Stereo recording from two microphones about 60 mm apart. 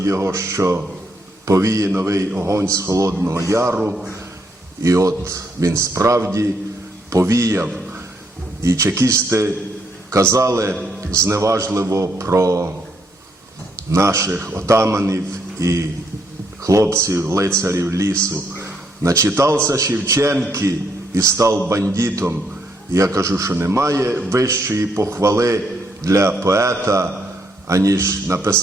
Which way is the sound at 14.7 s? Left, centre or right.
Right.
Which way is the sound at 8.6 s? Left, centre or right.
Right.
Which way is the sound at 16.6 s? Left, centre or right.
Right.